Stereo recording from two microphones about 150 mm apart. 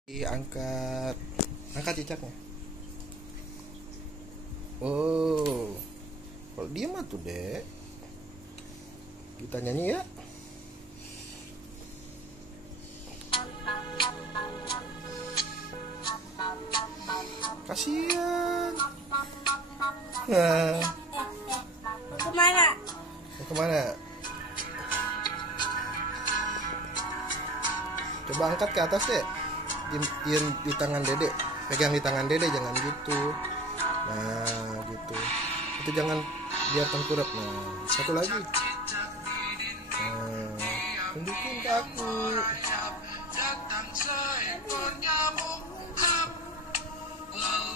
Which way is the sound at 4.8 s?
10° right (ahead or behind).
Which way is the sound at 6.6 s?
5° right (ahead or behind).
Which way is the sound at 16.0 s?
30° left (ahead or behind).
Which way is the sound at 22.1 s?
30° left (ahead or behind).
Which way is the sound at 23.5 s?
Centre (ahead or behind).